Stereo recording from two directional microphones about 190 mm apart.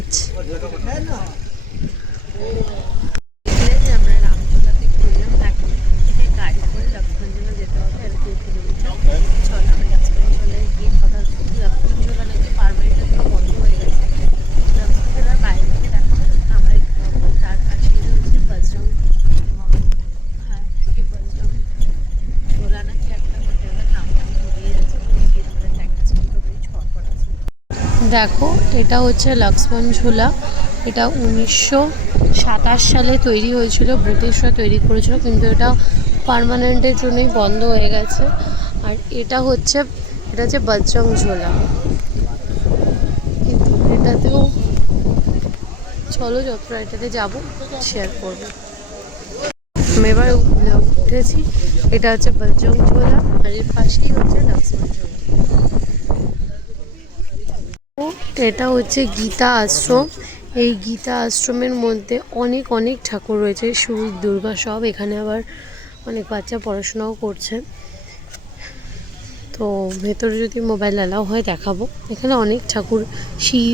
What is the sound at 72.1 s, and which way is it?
Speech, 20° right (ahead or behind).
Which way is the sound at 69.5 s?
15° right (ahead or behind).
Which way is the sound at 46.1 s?
25° right (ahead or behind).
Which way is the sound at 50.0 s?
10° right (ahead or behind).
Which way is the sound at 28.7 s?
20° right (ahead or behind).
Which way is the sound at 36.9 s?
20° right (ahead or behind).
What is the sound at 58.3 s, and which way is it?
Speech, 15° right (ahead or behind).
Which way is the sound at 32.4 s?
45° right (ahead or behind).